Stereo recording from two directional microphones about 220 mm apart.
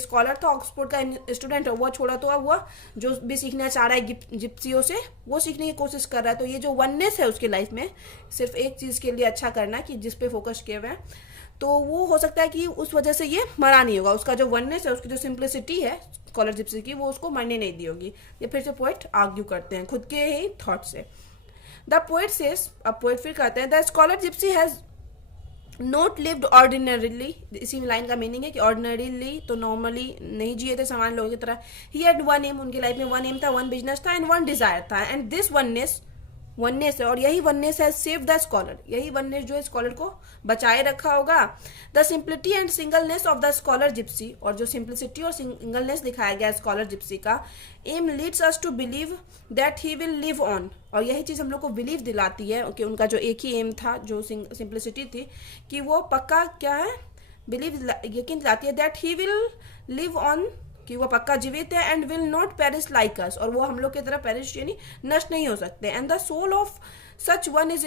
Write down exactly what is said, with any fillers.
Scholar था, Oxford का student है, वो छोड़ा तो अब वह जो भी सीखना चाह रहा है जिप्सियों से वो सीखने की कोशिश कर रहा है। तो ये जो वननेस है उसके लाइफ में, सिर्फ एक चीज़ के लिए अच्छा करना कि जिस पे फोकस किए हुए हैं, तो वो हो सकता है कि उस वजह से ये मरा नहीं होगा। उसका जो वननेस है, उसकी जो सिंप्लिसिटी है स्कॉलर जिप्सी की, वो उसको मरने नहीं दी होगी। ये फिर से पोएट आर्ग्यू करते हैं खुद के ही थॉट से। द पोएट सेज, अब पोएट फिर कहते हैं, the scholar Gypsy has not lived ordinarily, इसी लाइन का मीनिंग है कि ऑर्डिनरीली तो नॉर्मली नहीं जिए थे सामान्य लोगों की तरह। ही हैड वन एम, उनकी लाइफ में वन एम था, वन बिजनेस था एंड वन डिजायर था, एंड दिस वननेस वननेस है और यही वननेस है सेव द स्कॉलर, यही वननेस जो है स्कॉलर को बचाए रखा होगा। The simplicity and singleness of the scholar Gypsy, और जो सिंप्लिसिटी और सिंगलनेस दिखाया गया स्कॉलर जिप्सी का, M leads us to believe that he will live on, और यही चीज़ हम लोग को बिलीव दिलाती है कि उनका जो एक ही एम था, जो सिंप्लिसिटी थी, कि वो पक्का क्या है, बिलीव यकीन दिलाती है that he will live on, कि वो पक्का जीवित है, and will not perish like us, और वो हम लोग की तरह पेरिश यानी नष्ट नहीं हो सकते। And the soul of such one is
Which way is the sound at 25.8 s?
45° left (ahead or behind).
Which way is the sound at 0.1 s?
40° left (ahead or behind).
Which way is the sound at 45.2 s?
45° left (ahead or behind).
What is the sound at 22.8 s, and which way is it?
A woman's voice, 45° left (ahead or behind).